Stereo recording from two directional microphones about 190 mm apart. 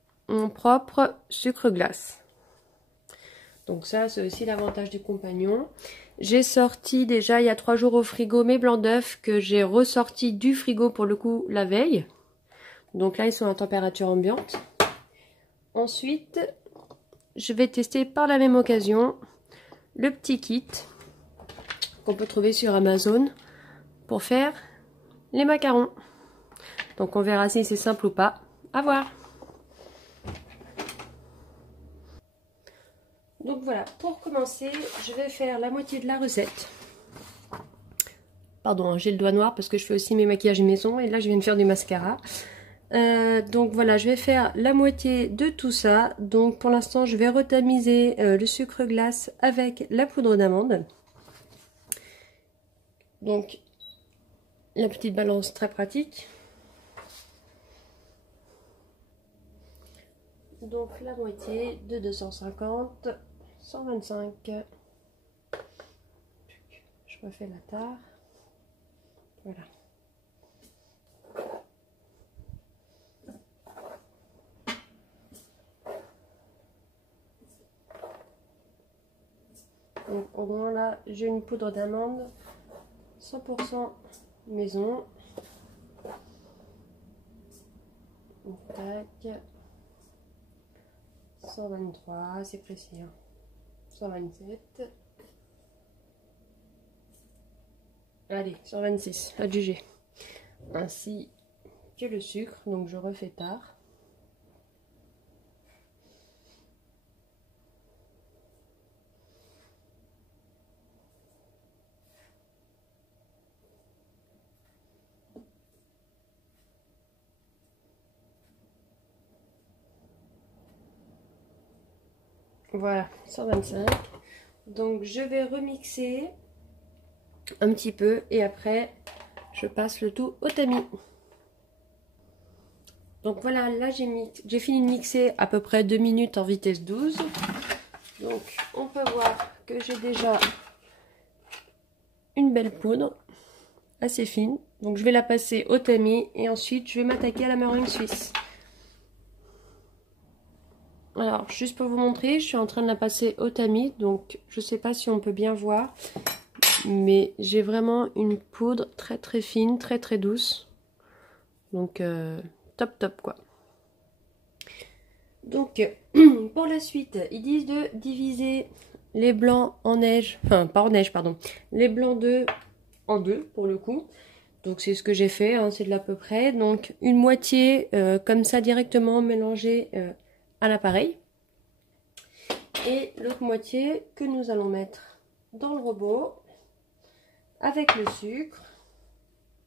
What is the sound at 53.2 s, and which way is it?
Speech, 45° right (ahead or behind).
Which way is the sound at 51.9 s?
55° right (ahead or behind).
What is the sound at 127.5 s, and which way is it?
A woman's voice, 45° right (ahead or behind).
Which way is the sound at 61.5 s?
50° right (ahead or behind).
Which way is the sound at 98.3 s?
50° right (ahead or behind).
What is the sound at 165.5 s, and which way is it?
Speech, 50° right (ahead or behind).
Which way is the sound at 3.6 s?
55° left (ahead or behind).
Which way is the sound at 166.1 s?
50° right (ahead or behind).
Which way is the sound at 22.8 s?
25° left (ahead or behind).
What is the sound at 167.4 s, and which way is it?
Speech, 35° right (ahead or behind).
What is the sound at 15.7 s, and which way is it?
Speech, 55° left (ahead or behind).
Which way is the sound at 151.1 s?
30° right (ahead or behind).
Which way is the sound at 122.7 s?
50° right (ahead or behind).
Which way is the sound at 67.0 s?
40° right (ahead or behind).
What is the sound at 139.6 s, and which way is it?
A woman's voice, 50° right (ahead or behind).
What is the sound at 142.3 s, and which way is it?
Speech, 40° right (ahead or behind).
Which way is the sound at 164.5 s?
50° right (ahead or behind).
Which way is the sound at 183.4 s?
50° right (ahead or behind).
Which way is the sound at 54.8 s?
40° right (ahead or behind).